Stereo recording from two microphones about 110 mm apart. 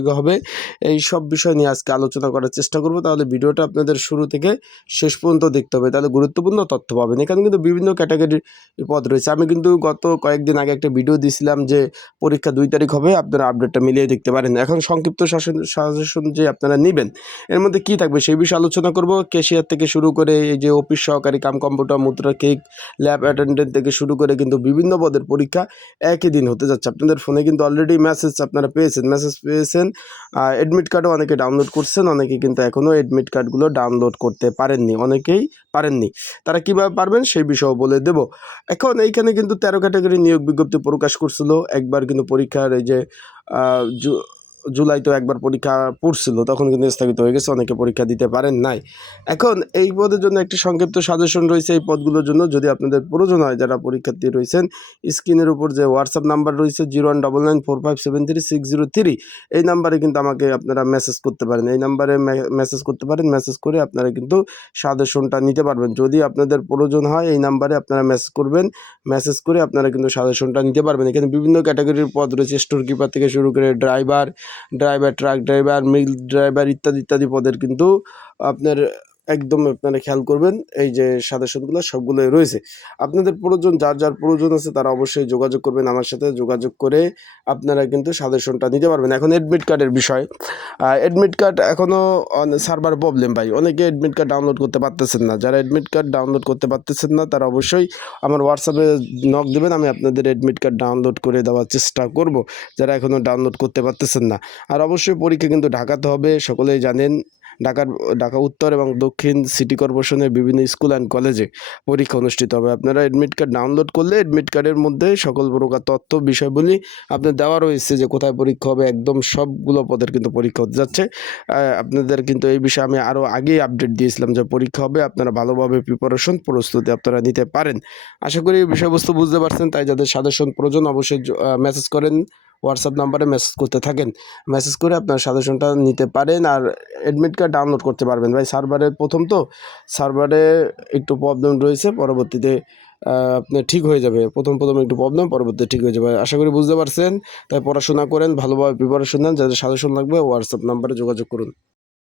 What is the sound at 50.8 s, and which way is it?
Speech, 5° left (ahead or behind).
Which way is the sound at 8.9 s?
30° left (ahead or behind).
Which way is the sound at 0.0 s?
45° left (ahead or behind).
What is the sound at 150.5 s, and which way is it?
Speech, 45° left (ahead or behind).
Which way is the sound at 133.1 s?
50° left (ahead or behind).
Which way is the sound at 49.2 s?
25° left (ahead or behind).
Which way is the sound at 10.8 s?
35° left (ahead or behind).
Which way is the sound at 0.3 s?
65° left (ahead or behind).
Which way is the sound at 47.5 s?
10° left (ahead or behind).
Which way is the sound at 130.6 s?
75° left (ahead or behind).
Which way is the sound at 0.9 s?
30° left (ahead or behind).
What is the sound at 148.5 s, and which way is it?
Speech, 50° left (ahead or behind).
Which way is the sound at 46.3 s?
25° right (ahead or behind).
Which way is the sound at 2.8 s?
45° left (ahead or behind).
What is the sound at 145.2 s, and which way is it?
Speech, 50° left (ahead or behind).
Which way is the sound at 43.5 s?
15° left (ahead or behind).